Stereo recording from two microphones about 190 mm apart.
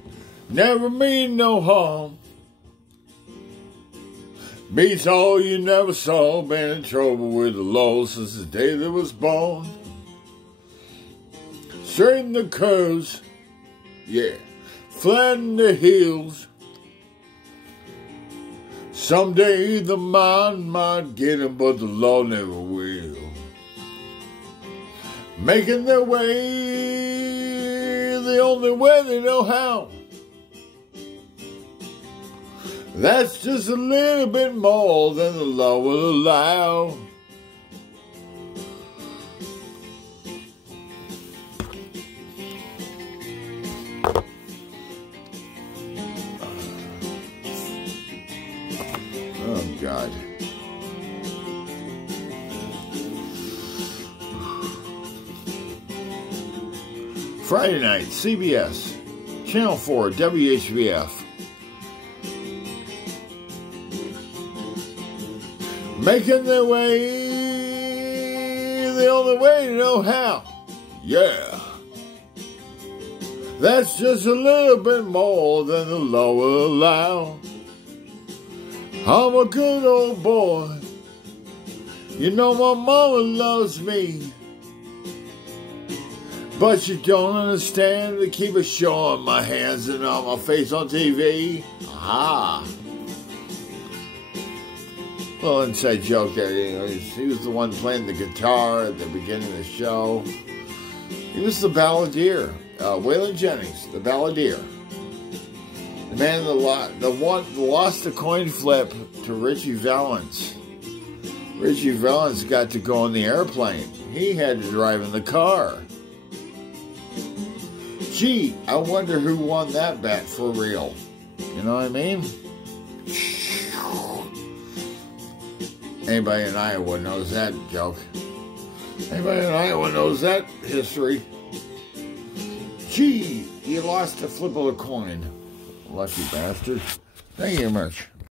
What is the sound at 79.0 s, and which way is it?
Music, 25° right (ahead or behind).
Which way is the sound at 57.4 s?
20° right (ahead or behind).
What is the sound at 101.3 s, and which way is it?
Speech, 20° right (ahead or behind).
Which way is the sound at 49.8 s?
20° right (ahead or behind).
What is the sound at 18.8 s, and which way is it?
Music, 20° right (ahead or behind).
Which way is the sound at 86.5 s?
20° right (ahead or behind).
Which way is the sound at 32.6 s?
20° right (ahead or behind).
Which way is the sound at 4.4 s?
20° right (ahead or behind).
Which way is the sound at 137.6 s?
5° left (ahead or behind).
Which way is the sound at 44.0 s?
25° left (ahead or behind).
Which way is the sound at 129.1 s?
20° right (ahead or behind).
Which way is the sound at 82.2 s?
25° right (ahead or behind).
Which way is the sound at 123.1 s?
20° right (ahead or behind).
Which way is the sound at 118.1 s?
20° right (ahead or behind).